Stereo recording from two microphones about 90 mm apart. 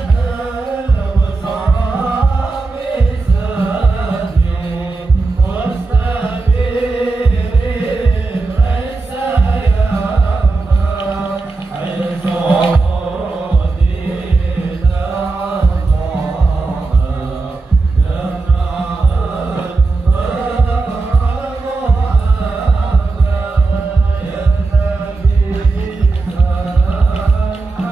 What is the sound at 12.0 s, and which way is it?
Mantra, 20° right (ahead or behind).